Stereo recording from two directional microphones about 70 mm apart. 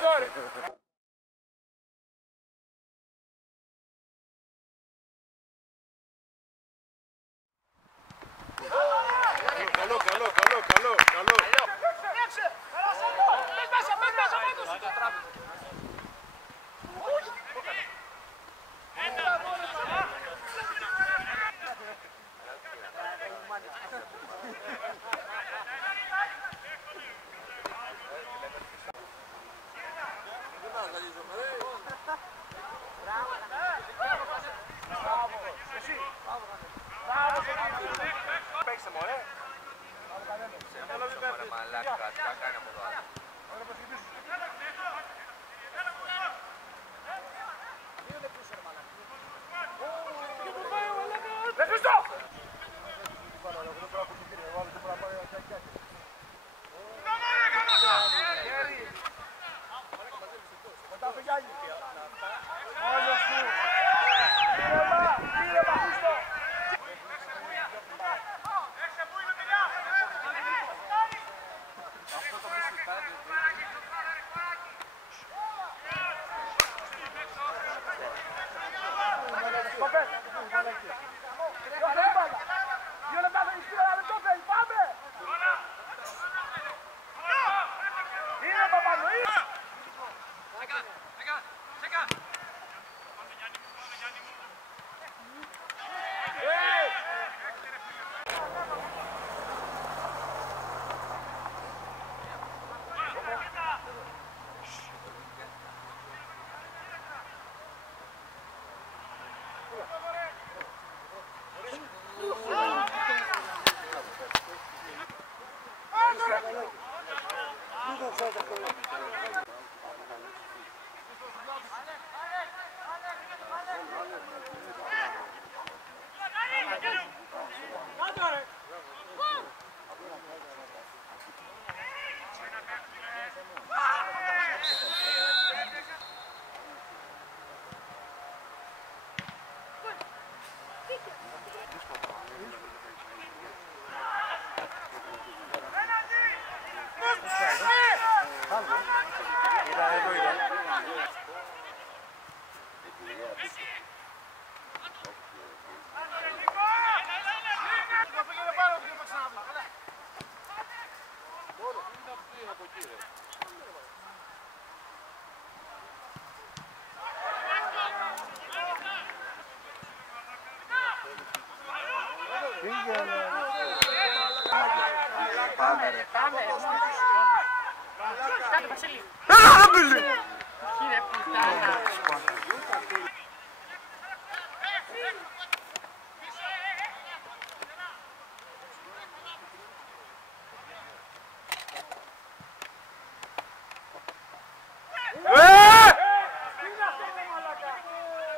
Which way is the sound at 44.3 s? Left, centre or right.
Centre.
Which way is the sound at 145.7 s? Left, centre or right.
Right.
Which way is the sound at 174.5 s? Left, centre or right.
Right.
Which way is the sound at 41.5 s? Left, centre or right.
Left.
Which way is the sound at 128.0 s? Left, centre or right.
Right.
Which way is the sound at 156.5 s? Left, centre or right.
Right.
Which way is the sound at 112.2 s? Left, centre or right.
Left.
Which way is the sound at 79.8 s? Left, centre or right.
Right.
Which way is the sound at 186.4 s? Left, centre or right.
Centre.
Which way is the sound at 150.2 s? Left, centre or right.
Centre.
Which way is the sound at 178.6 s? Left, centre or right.
Left.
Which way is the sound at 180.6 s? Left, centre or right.
Left.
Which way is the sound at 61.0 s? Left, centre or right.
Right.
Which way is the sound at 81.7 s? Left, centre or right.
Right.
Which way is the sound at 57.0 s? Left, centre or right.
Centre.